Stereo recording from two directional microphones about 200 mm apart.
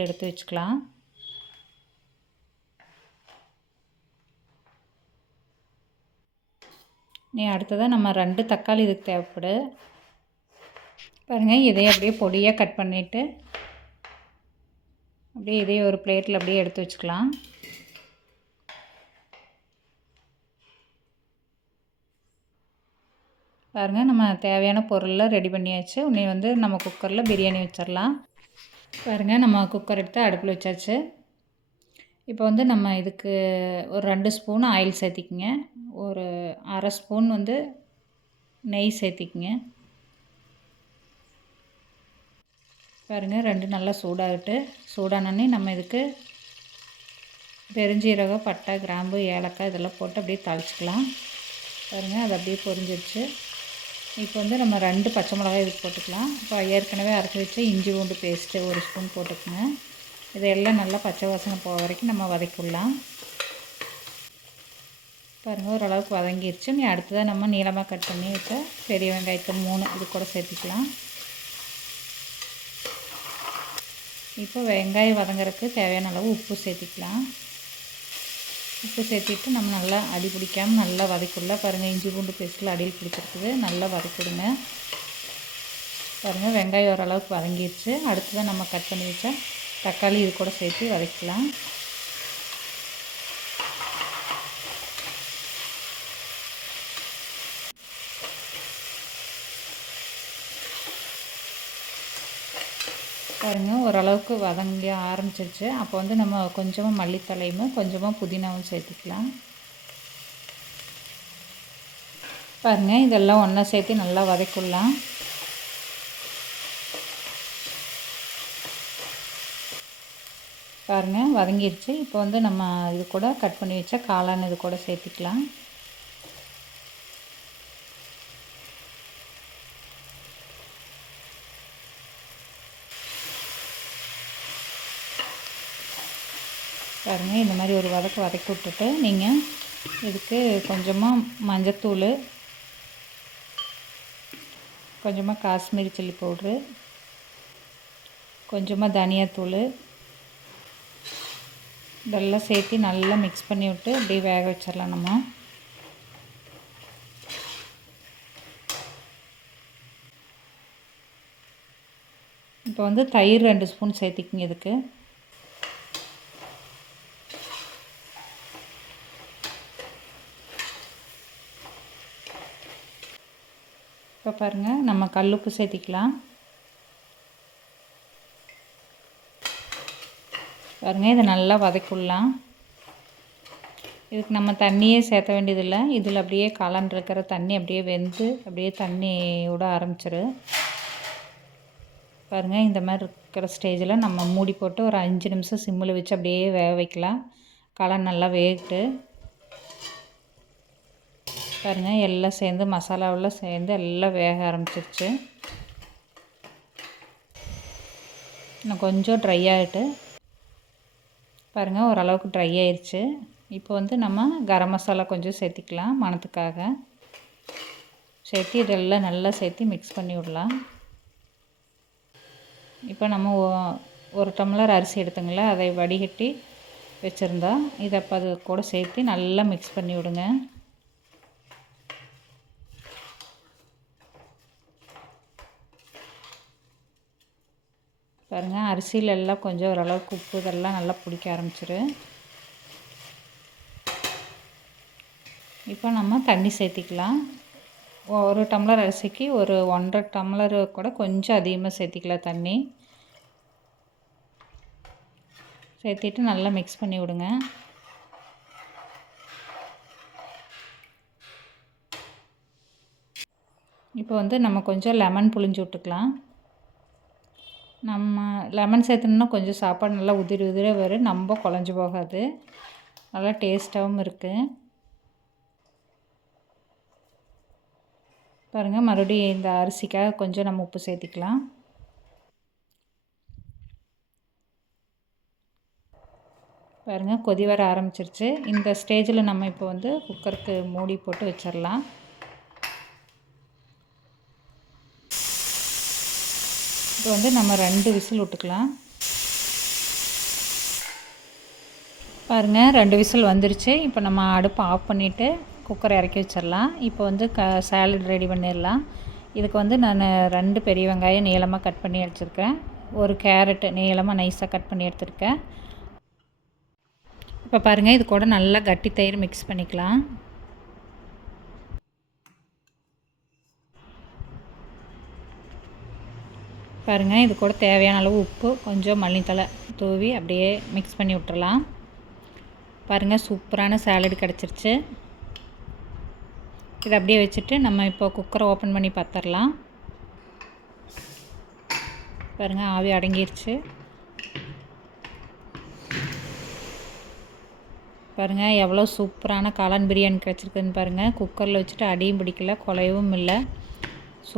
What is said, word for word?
எடுத்து வச்சுக்கலாம். நீ அடுத்ததாக நம்ம ரெண்டு தக்காளி இதுக்கு தேவைப்படு. பாருங்கள், இதையே அப்படியே பொடியாக கட் பண்ணிவிட்டு அப்படியே இதையே ஒரு பிளேட்டில் அப்படியே எடுத்து வச்சுக்கலாம். பாருங்கள், நம்ம தேவையான பொருளெலாம் ரெடி பண்ணியாச்சு. உடனே வந்து நம்ம குக்கரில் பிரியாணி வச்சிடலாம். பாருங்கள், நம்ம குக்கர் எடுத்து அடுப்பில் வச்சாச்சு. இப்போ வந்து நம்ம இதுக்கு ஒரு ரெண்டு ஸ்பூன் ஆயில் சேர்த்திக்கிங்க. ஒரு அரை ஸ்பூன் வந்து நெய் சேர்த்திக்கிங்க. பாருங்கள், ரெண்டு நல்லா சூடாகிட்டு சூடானோடனே நம்ம இதுக்கு பெருஞ்சீரகம், பட்டை, கிராம்பு, ஏலக்காய் இதெல்லாம் போட்டு அப்படியே தாளிச்சிக்கலாம். பாருங்கள், அது அப்படியே பொரிஞ்சிருச்சு. இப்போ வந்து நம்ம ரெண்டு பச்சை மிளகாய் இதுக்கு போட்டுக்கலாம். இப்போ ஏற்கனவே அரைச்சி வச்ச இஞ்சி பூண்டு பேஸ்ட்டு ஒரு ஸ்பூன் போட்டுக்கோங்க. இதெல்லாம் நல்லா பச்சை வாசனை போக வரைக்கும் நம்ம வதக்கிடலாம். பாருங்கள், ஓரளவுக்கு வதங்கிடுச்சு. நீ அடுத்ததாக நம்ம நீளமாக கட் பண்ணி வச்ச பெரிய வெங்காயத்தை மூணு இது கூட சேர்த்திக்கலாம். இப்போ வெங்காயம் வதங்கிறதுக்கு தேவையான அளவு உப்பு சேர்த்திக்கலாம். உப்பு சேர்த்திட்டு நம்ம நல்லா அடி பிடிக்காமல் நல்லா வதக்கிடலாம். பாருங்கள், இஞ்சி பூண்டு பேஸ்ட்டில் அடியில் பிடிச்சிருக்குது. நல்லா வதக்கிடுங்க. பாருங்கள், வெங்காயம் ஓரளவுக்கு வதங்கிடுச்சு. அடுத்ததான் நம்ம கட் பண்ணி வச்சா தக்காளி இது கூட சேர்த்து வதக்கலாம். பாருங்கள், ஓரளவுக்கு வதங்க ஆரம்பிச்சிருச்சு. அப்போ வந்து நம்ம கொஞ்சமாக மல்லித்தலையும் கொஞ்சமாக புதினாவும் சேர்த்துக்கலாம். பாருங்கள், இதெல்லாம் ஒன்றா சேர்த்து நல்லா வதக்கிடலாம். பாருங்கள், வதங்கிடுச்சு. இப்போ வந்து நம்ம இது கூட கட் பண்ணி வச்சா காளான் இது கூட சேர்த்துக்கலாம். பாருங்கள், இந்த மாதிரி ஒரு வதக்கு வதக்கி விட்டுட்டு நீங்கள் இதுக்கு கொஞ்சமாக மஞ்சத்தூள், கொஞ்சமாக காஷ்மீரி சில்லி பவுட்ரு, கொஞ்சமாக தனியாத்தூள் இதெல்லாம் சேர்த்து நல்லா மிக்ஸ் பண்ணி விட்டு அப்படியே வேக வச்சிடலாம். நம்ம இப்போ வந்து தயிர் ரெண்டு ஸ்பூன் சேர்த்திக்கிங்க இதுக்கு. இப்போ பாருங்கள், நம்ம கல்லுப்பு சேர்த்திக்கலாம். பாருங்கள், இதை நல்லா வதக்கிடலாம். இதுக்கு நம்ம தண்ணியே சேர்த்த வேண்டியதில்லை. இதில் அப்படியே கலந்துருக்கிற தண்ணி அப்படியே வெந்து அப்படியே தண்ணி விட ஆரம்பிச்சிரு. பாருங்கள், இந்த மாதிரி இருக்கிற ஸ்டேஜில் நம்ம மூடி போட்டு ஒரு அஞ்சு நிமிஷம் சிம்மில் வச்சு அப்படியே வேக வைக்கலாம். கலர் நல்லா வேகிட்டு பாருங்கள், எல்லாம் சேர்ந்து மசாலாவெல்லாம் சேர்ந்து எல்லாம் வேக ஆரம்பிச்சிருச்சு. இன்னும் கொஞ்சம் ட்ரை ஆகிட்டு பாருங்கள், ஓரளவுக்கு ட்ரை ஆயிடுச்சு. இப்போ வந்து நம்ம கரம் மசாலா கொஞ்சம் சேர்த்திக்கலாம் மணத்துக்காக. சேர்த்து இதெல்லாம் நல்லா சேர்த்து மிக்ஸ் பண்ணி விடலாம். இப்போ நம்ம ஒரு டம்ளர் அரிசி எடுத்துங்களா, அதை வடிகட்டி வச்சுருந்தா இதை அப்போ அது கூட சேர்த்து நல்லா மிக்ஸ் பண்ணி விடுங்க. பாருங்கள், அரிசியில் எல்லாம் கொஞ்சம் ஓரளவுக்கு உப்பு இதெல்லாம் நல்லா பிடிக்க ஆரம்பிச்சிரு. இப்போ நம்ம தண்ணி சேர்த்திக்கலாம். ஒரு டம்ளர் அரிசிக்கு ஒரு ஒன்றரை டம்ளர் கூட கொஞ்சம் அதிகமாக சேர்த்திக்கலாம் தண்ணி. சேர்த்திட்டு நல்லா மிக்ஸ் பண்ணி விடுங்க. இப்போ வந்து நம்ம கொஞ்சம் லெமன் புழிஞ்சு விட்டுக்கலாம். நம்ம லெமன் சேர்த்தோம்னா கொஞ்சம் சாப்பாடு நல்லா உதிரி உதிரி வரும், ரொம்ப குழஞ்சி போகாது, நல்லா டேஸ்ட்டாகவும் இருக்குது. பாருங்கள், மறுபடியும் இந்த அரிசிக்காக கொஞ்சம் நம்ம உப்பு சேர்த்திக்கலாம். பாருங்கள், கொதி வர ஆரம்பிச்சிருச்சு. இந்த ஸ்டேஜில் நம்ம இப்போ வந்து குக்கருக்கு மூடி போட்டு வச்சிடலாம். இப்போ வந்து நம்ம ரெண்டு விசில் விட்டுக்கலாம். பாருங்கள், ரெண்டு விசில் வந்துருச்சு. இப்போ நம்ம அடுப்பை ஆஃப் பண்ணிவிட்டு குக்கரை இறக்கி வச்சிடலாம். இப்போ வந்து க சாலட் ரெடி பண்ணிடலாம். இதுக்கு வந்து நான் ரெண்டு பெரிய வெங்காயம் நீளமாக கட் பண்ணி வச்சுருக்கேன். ஒரு கேரட்டு நீளமாக நைஸாக கட் பண்ணி எடுத்துருக்கேன். இப்போ பாருங்கள், இது கூட நல்லா கட்டி தயிர் மிக்ஸ் பண்ணிக்கலாம். பாருங்கள், இது கூட தேவையான அளவு உப்பு கொஞ்சம் மல்லித்தலை தூவி அப்படியே மிக்ஸ் பண்ணி விட்டுறலாம். பாருங்கள், சூப்பரான சாலட் கிடச்சிருச்சு. இதை அப்படியே வச்சுட்டு நம்ம இப்போ குக்கரை ஓப்பன் பண்ணி பார்த்துடலாம். பாருங்கள், ஆவி அடங்கிருச்சு. பாருங்கள், எவ்வளோ சூப்பரான காளான் பிரியாணி கிடச்சிருக்குதுன்னு பாருங்கள். குக்கரில் வச்சுட்டு அடியும் பிடிக்கல, குலையவும் இல்லை.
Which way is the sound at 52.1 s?
30° right (ahead or behind).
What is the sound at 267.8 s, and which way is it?
Speech, 25° right (ahead or behind).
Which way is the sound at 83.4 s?
25° right (ahead or behind).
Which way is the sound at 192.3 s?
30° right (ahead or behind).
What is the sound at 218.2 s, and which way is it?
A woman's voice, 30° right (ahead or behind).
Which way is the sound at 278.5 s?
30° right (ahead or behind).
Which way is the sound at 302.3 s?
25° right (ahead or behind).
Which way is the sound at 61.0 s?
30° right (ahead or behind).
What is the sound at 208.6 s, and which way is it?
A woman's voice, 25° right (ahead or behind).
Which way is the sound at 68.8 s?
30° right (ahead or behind).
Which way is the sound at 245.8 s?
30° right (ahead or behind).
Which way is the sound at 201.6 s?
30° right (ahead or behind).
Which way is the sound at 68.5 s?
30° right (ahead or behind).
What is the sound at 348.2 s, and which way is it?
A woman's voice, 30° right (ahead or behind).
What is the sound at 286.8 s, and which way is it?
Speech, 30° right (ahead or behind).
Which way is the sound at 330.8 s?
30° right (ahead or behind).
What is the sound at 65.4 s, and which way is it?
Speech, 30° right (ahead or behind).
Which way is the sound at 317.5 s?
35° right (ahead or behind).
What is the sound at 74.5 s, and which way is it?
Stir, 30° right (ahead or behind).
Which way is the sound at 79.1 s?
25° right (ahead or behind).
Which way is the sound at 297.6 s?
30° right (ahead or behind).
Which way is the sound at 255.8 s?
30° right (ahead or behind).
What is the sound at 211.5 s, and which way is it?
A woman's voice, 25° right (ahead or behind).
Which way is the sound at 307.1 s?
20° right (ahead or behind).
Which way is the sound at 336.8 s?
35° right (ahead or behind).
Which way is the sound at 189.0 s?
25° right (ahead or behind).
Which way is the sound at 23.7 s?
20° right (ahead or behind).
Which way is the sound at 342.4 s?
30° right (ahead or behind).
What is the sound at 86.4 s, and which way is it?
Stir, 25° right (ahead or behind).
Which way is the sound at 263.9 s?
30° right (ahead or behind).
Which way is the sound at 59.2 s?
20° right (ahead or behind).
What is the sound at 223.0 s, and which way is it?
A woman's voice, 30° right (ahead or behind).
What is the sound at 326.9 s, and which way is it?
Speech, 35° right (ahead or behind).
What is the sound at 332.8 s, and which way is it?
Speech, 30° right (ahead or behind).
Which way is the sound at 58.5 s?
35° right (ahead or behind).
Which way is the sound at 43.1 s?
30° right (ahead or behind).